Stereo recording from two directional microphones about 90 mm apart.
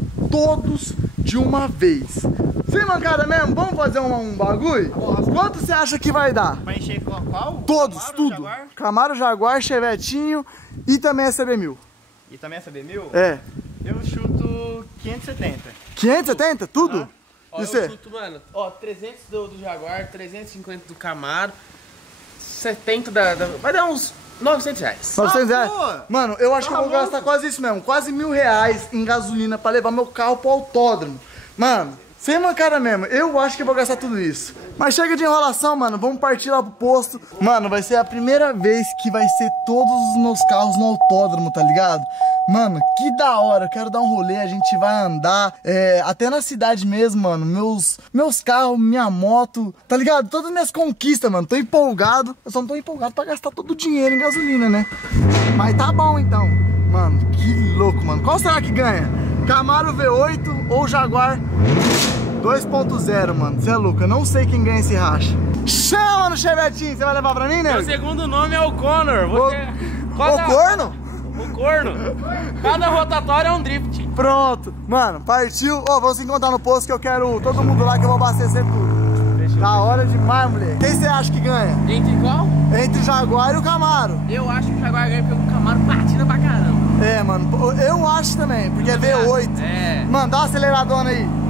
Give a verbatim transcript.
todos de uma vez. Sem mancada mesmo? Vamos fazer um, um bagulho? Nossa. Quanto você acha que vai dar? Vai encher qual? Todos, Camaro, tudo. Jaguar? Camaro, Jaguar, Chevetinho e também a C B mil. E também a C B mil? É. Eu chuto quinhentos e setenta. quinhentos e setenta? Tudo? Ah. Ó, e você? Eu chuto, mano, ó, trezentos do, do Jaguar, trezentos e cinquenta do Camaro, setenta da, da... Vai dar uns novecentos reais. novecentos reais? Ah, mano, eu acho tá que eu vou louco. gastar quase isso mesmo. Quase mil reais em gasolina pra levar meu carro pro autódromo. Mano, sem mancada mesmo, eu acho que eu vou gastar tudo isso. Mas chega de enrolação, mano, vamos partir lá pro posto. Mano, vai ser a primeira vez que vai ser todos os meus carros no autódromo, tá ligado? Mano, que da hora, eu quero dar um rolê, a gente vai andar, é, até na cidade mesmo, mano, meus, meus carros, minha moto, tá ligado? Todas as minhas conquistas, mano, tô empolgado, eu só não tô empolgado pra gastar todo o dinheiro em gasolina, né? Mas tá bom, então. Mano, que louco, mano. Qual será que ganha? Camaro V oito ou Jaguar dois ponto zero, mano? Você é louco, eu não sei quem ganha esse racha. Chama no Chevetinho, você vai levar pra mim, né? Meu segundo nome é o Conor. Você... O, o corno? O corno. Cada rotatória é um drift. Pronto. Mano, partiu. Ó, oh, vamos se encontrar no posto que eu quero todo mundo lá que eu vou abastecer tudo. Fechou. Da hora demais, moleque. Quem você acha que ganha? Entre qual? Entre o Jaguar e o Camaro. Eu acho que o Jaguar ganha porque o Camaro patina pra caramba. É, mano. Eu acho também, porque é V oito. É. Mano, dá uma aceleradona aí.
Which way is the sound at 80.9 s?
30° right (ahead or behind).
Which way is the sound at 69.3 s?
10° left (ahead or behind).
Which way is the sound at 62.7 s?
60° left (ahead or behind).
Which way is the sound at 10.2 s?
20° left (ahead or behind).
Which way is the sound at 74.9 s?
25° left (ahead or behind).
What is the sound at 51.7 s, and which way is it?
Speech, 35° left (ahead or behind).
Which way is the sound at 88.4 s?
25° left (ahead or behind).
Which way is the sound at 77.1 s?
15° left (ahead or behind).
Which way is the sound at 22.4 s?
15° left (ahead or behind).